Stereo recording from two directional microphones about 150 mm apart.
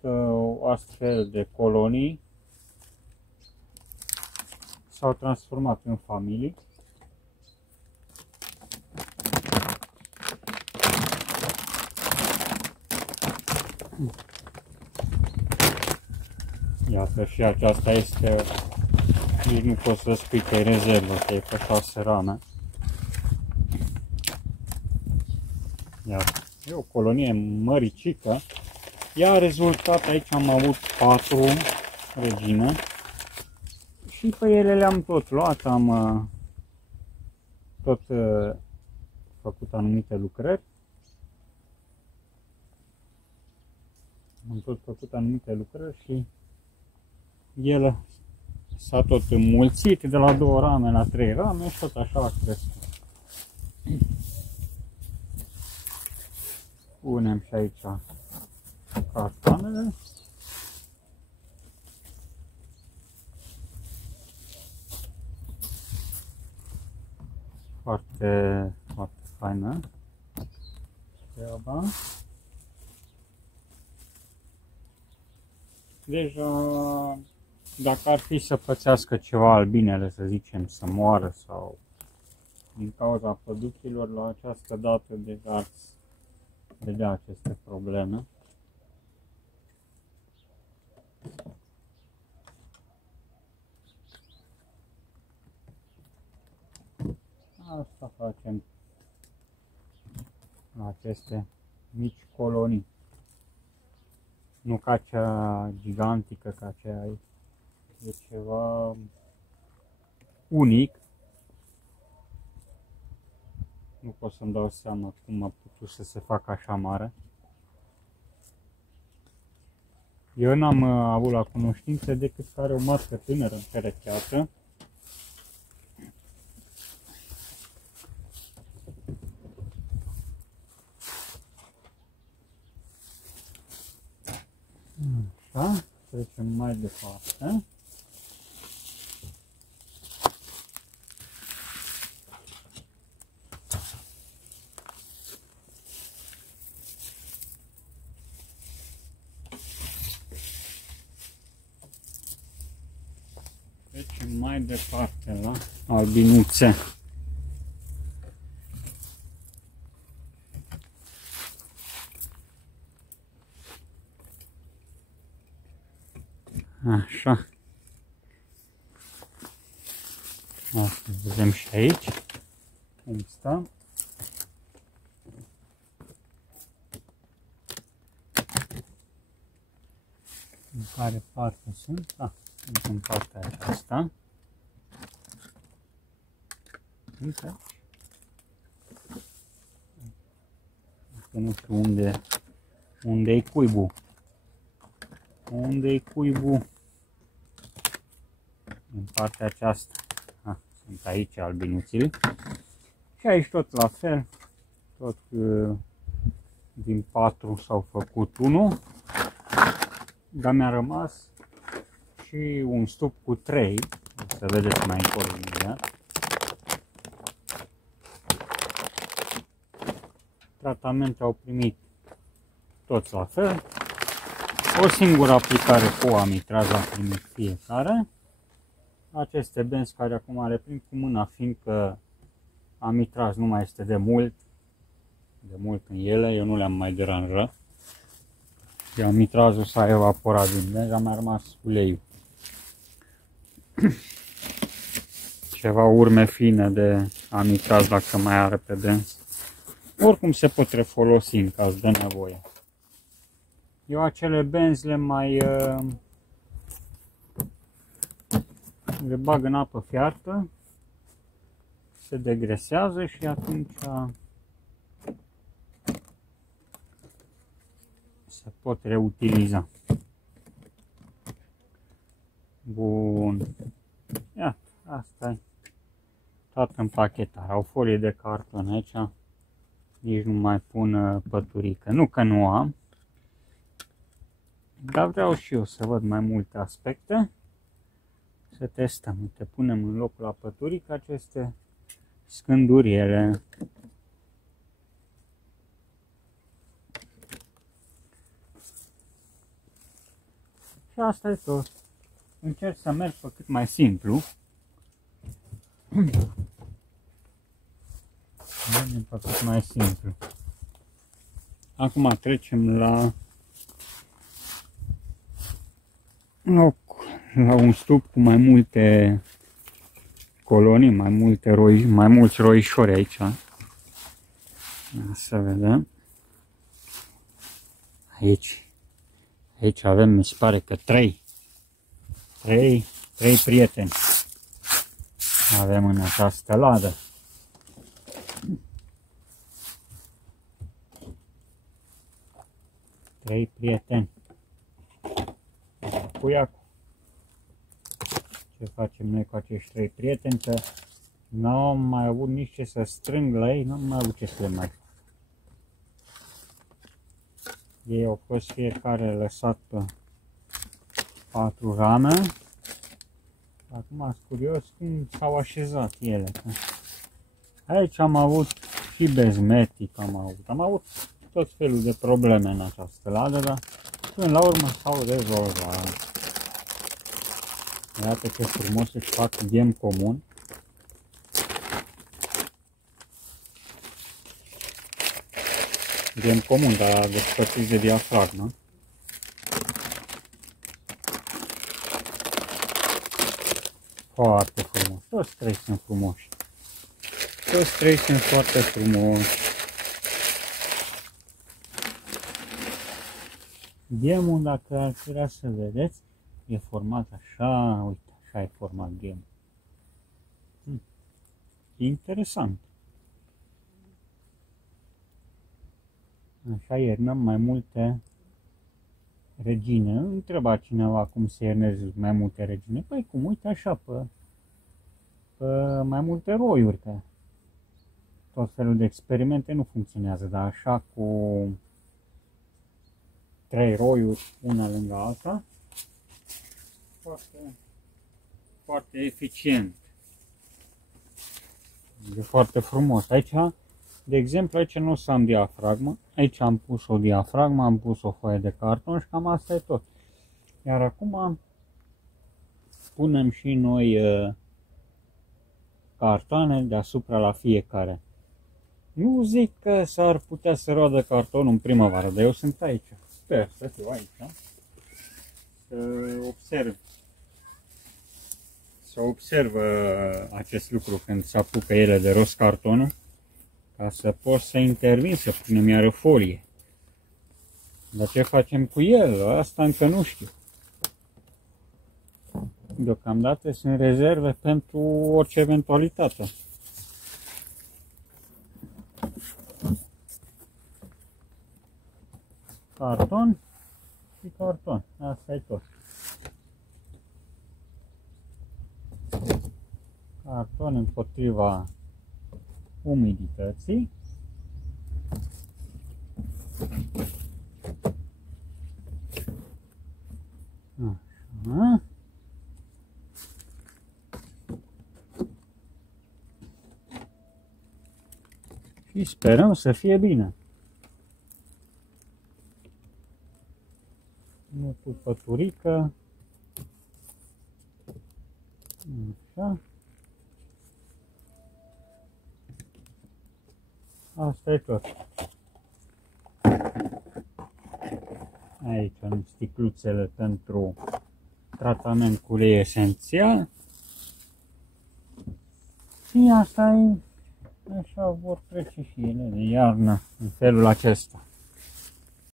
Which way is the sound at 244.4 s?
55° right (ahead or behind).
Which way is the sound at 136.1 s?
35° left (ahead or behind).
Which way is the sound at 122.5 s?
30° left (ahead or behind).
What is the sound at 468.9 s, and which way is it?
Speech, 85° right.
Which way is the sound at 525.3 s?
35° right (ahead or behind).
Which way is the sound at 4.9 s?
20° left (ahead or behind).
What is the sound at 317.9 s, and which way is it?
Speech, 50° left (ahead or behind).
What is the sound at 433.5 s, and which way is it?
Speech, 50° right (ahead or behind).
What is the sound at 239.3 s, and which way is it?
Speech, 45° left (ahead or behind).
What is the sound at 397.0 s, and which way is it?
Crumpling, 90° right.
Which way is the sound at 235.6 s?
25° left (ahead or behind).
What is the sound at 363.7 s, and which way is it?
Speech, 40° right (ahead or behind).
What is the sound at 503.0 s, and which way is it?
Speech, 30° right (ahead or behind).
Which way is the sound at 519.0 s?
15° right (ahead or behind).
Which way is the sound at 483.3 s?
35° right (ahead or behind).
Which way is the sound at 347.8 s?
20° right (ahead or behind).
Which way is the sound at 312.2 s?
60° left (ahead or behind).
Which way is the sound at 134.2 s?
90° right.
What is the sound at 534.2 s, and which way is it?
Speech, 35° right (ahead or behind).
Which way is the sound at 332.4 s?
70° right (ahead or behind).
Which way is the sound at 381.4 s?
10° right (ahead or behind).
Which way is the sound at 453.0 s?
45° right (ahead or behind).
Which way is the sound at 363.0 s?
15° right (ahead or behind).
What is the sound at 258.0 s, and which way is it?
Keys jangling, centre (ahead or behind).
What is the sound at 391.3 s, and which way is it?
Crumpling, 15° right (ahead or behind).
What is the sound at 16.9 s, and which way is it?
Speech, 55° left (ahead or behind).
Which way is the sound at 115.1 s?
45° left (ahead or behind).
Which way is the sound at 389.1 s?
15° right (ahead or behind).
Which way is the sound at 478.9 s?
40° right (ahead or behind).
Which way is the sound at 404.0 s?
25° right (ahead or behind).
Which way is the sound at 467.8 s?
60° right (ahead or behind).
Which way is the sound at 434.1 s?
45° right (ahead or behind).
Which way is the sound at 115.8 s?
20° left (ahead or behind).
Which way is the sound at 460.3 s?
55° right (ahead or behind).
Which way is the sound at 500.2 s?
35° right (ahead or behind).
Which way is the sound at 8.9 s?
10° left (ahead or behind).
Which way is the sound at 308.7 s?
10° right (ahead or behind).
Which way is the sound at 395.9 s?
45° right (ahead or behind).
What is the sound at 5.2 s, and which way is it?
Speech, 40° left (ahead or behind).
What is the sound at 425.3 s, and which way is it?
Speech, 30° right (ahead or behind).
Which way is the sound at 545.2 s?
35° right (ahead or behind).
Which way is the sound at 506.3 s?
15° right (ahead or behind).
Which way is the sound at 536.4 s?
15° right (ahead or behind).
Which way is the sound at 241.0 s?
35° right (ahead or behind).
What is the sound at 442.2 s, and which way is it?
Speech, 50° right (ahead or behind).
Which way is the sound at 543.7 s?
30° right (ahead or behind).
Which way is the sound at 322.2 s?
5° left (ahead or behind).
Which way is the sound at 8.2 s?
30° left (ahead or behind).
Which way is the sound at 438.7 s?
85° right.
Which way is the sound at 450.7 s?
50° right (ahead or behind).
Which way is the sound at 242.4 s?
45° right (ahead or behind).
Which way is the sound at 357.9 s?
45° right (ahead or behind).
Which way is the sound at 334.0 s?
25° right (ahead or behind).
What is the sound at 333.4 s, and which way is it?
Speech, 50° right (ahead or behind).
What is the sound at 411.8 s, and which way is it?
Speech, 45° right (ahead or behind).